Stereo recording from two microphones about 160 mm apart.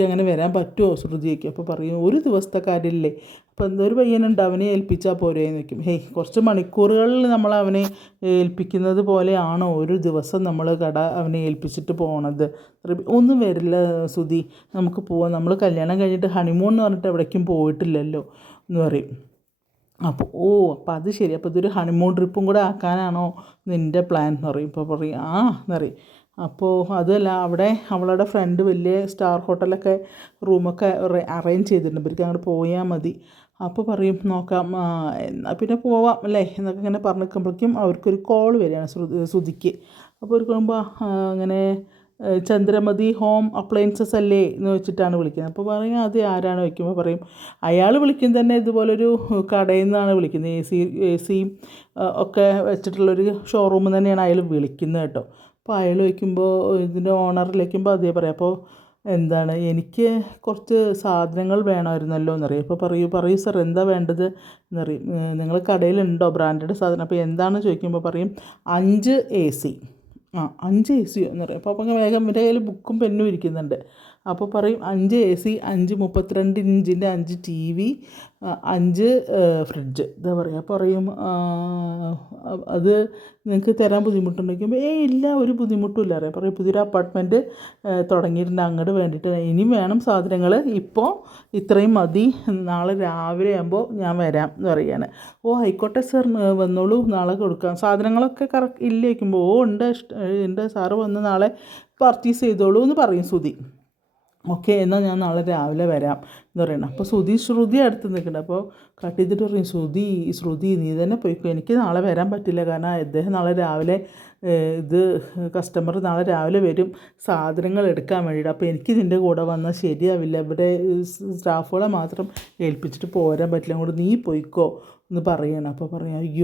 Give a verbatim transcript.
അങ്ങനെ വരാൻ പറ്റുമോ ശ്രുതിയൊക്കെ? അപ്പോൾ പറയും ഒരു ദിവസത്തെ കാര്യമില്ലേ, അപ്പോൾ എന്തൊരു പയ്യനുണ്ട് അവനെ ഏൽപ്പിച്ചാൽ പോരെ എന്ന് വയ്ക്കും. ഹേയ് കുറച്ച് മണിക്കൂറുകളിൽ നമ്മൾ അവനെ ഏൽപ്പിക്കുന്നത് പോലെയാണോ ഒരു ദിവസം നമ്മൾ കട അവനെ ഏൽപ്പിച്ചിട്ട് പോകണത്? ഒന്നും വരില്ല ശ്രുതി, നമുക്ക് പോവാം, നമ്മൾ കല്യാണം കഴിഞ്ഞിട്ട് ഹണിമൂൺ എന്ന് പറഞ്ഞിട്ട് എവിടേക്കും പോയിട്ടില്ലല്ലോ എന്ന് പറയും. അപ്പോൾ ഓ അപ്പോൾ അത് ശരി, അപ്പോൾ ഇതൊരു ഹണിമൂൺ ട്രിപ്പും കൂടെ ആക്കാനാണോ നിൻ്റെ പ്ലാൻ എന്ന് പറയും. ഇപ്പോൾ പറയും ആ എന്ന് പറയും. അപ്പോൾ അതല്ല, അവിടെ അവളുടെ ഫ്രണ്ട് വലിയ സ്റ്റാർ ഹോട്ടലൊക്കെ റൂമൊക്കെ അറേഞ്ച് ചെയ്തിട്ടുണ്ട്, ഇവർക്ക് അങ്ങോട്ട് പോയാൽ മതി. അപ്പോൾ പറയും നോക്കാം, എന്നാൽ പിന്നെ പോവാം അല്ലേ എന്നൊക്കെ ഇങ്ങനെ പറഞ്ഞു നിൽക്കുമ്പോഴേക്കും അവർക്കൊരു കോൾ വരികയാണ് ശ്രുതിക്ക്. അപ്പോൾ അവർ പറയുമ്പോൾ അങ്ങനെ ചന്ദ്രമതി ഹോം അപ്ലയൻസസ് അല്ലേ എന്ന് വെച്ചിട്ടാണ് വിളിക്കുന്നത്. അപ്പോൾ പറയും അത് ആരാണ് വയ്ക്കുമ്പോൾ പറയും അയാൾ വിളിക്കുന്നത് തന്നെ ഇതുപോലൊരു കടയിൽ നിന്നാണ് വിളിക്കുന്നത്, എ സി എ സിയും ഒക്കെ വെച്ചിട്ടുള്ളൊരു ഷോറൂമിൽ തന്നെയാണ് അയാൾ വിളിക്കുന്നത് കേട്ടോ. അപ്പോൾ അയാൾ വയ്ക്കുമ്പോൾ ഇതിൻ്റെ ഓണർ വിളിക്കുമ്പോൾ അതേ പറയാം. അപ്പോൾ എന്താണ് എനിക്ക് കുറച്ച് സാധനങ്ങൾ വേണമായിരുന്നല്ലോ എന്നറിയാം. അപ്പോൾ പറയൂ പറയൂ സാർ എന്താ വേണ്ടത് എന്നറിയും. നിങ്ങൾ കടയിലുണ്ടോ ബ്രാൻഡഡ് സാധനം? അപ്പോൾ എന്താണെന്ന് ചോദിക്കുമ്പോൾ പറയും അഞ്ച് എ സി. ആ അഞ്ച് എ സി എന്ന് പറയും. അപ്പോൾ അപ്പം വേഗം എൻ്റെ കയ്യിൽ ബുക്കും പെന്നും ഇരിക്കുന്നുണ്ട്. അപ്പോൾ പറയും അഞ്ച് എ സി, അഞ്ച് മുപ്പത്തിരണ്ട് ഇഞ്ചിൻ്റെ അഞ്ച് ടി വി, അഞ്ച് ഫ്രിഡ്ജ് എന്താ പറയുക. അപ്പോൾ പറയും അത് നിങ്ങൾക്ക് തരാൻ ബുദ്ധിമുട്ടുണ്ടെങ്കിൽ ഏ ഇല്ല ഒരു ബുദ്ധിമുട്ടും ഇല്ല അറിയാം. പറയും പുതിയൊരു അപ്പാർട്ട്മെൻറ്റ് തുടങ്ങിയിട്ടുണ്ട്, അങ്ങോട്ട് വേണ്ടിയിട്ട് ഇനിയും വേണം സാധനങ്ങൾ, ഇപ്പോൾ ഇത്രയും മതി, നാളെ രാവിലെ ആകുമ്പോൾ ഞാൻ വരാം എന്ന് പറയുകയാണ്. ഓ ആയിക്കോട്ടെ സാർ വന്നോളൂ നാളെ കൊടുക്കാം, സാധനങ്ങളൊക്കെ കറക്റ്റ് ഇല്ല വയ്ക്കുമ്പോൾ ഓ ഉണ്ട് ഉണ്ട് സാറ് വന്ന് നാളെ പർച്ചേസ് ചെയ്തോളൂ എന്ന് പറയും ശ്രുതി. ഓക്കെ എന്നാൽ ഞാൻ നാളെ രാവിലെ വരാം എന്ന് പറയണം. അപ്പോൾ ശ്രുതി ശ്രുതി അടുത്ത് നിൽക്കുന്നുണ്ട്. അപ്പോൾ കട്ട് ചെയ്തിട്ട് പറയും ശ്രുതി ശ്രുതി നീ തന്നെ പോയിക്കോ, എനിക്ക് നാളെ വരാൻ പറ്റില്ല, കാരണം അദ്ദേഹം നാളെ രാവിലെ ഇത് കസ്റ്റമർ നാളെ രാവിലെ വരും സാധനങ്ങൾ എടുക്കാൻ വേണ്ടിയിട്ട്, അപ്പോൾ എനിക്ക് ഇതിൻ്റെ കൂടെ വന്നാൽ ശരിയാവില്ല, ഇവിടെ സ്റ്റാഫുകളെ മാത്രം ഏൽപ്പിച്ചിട്ട് പോരാൻ പറ്റില്ല, അങ്ങോട്ട് നീ പോയിക്കോ എന്ന് പറയണം. അപ്പോൾ പറയാം അയ്യോ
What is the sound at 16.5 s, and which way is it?
Speech, 20° left (ahead or behind).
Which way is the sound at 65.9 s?
40° left (ahead or behind).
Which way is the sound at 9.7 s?
20° left (ahead or behind).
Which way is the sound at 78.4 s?
50° left (ahead or behind).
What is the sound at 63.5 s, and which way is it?
Speech, 35° left (ahead or behind).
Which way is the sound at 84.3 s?
25° left (ahead or behind).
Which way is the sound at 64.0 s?
35° left (ahead or behind).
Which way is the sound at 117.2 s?
20° right (ahead or behind).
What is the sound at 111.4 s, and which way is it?
Speech, 5° left (ahead or behind).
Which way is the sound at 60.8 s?
20° left (ahead or behind).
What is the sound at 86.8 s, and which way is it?
Speech, 30° left (ahead or behind).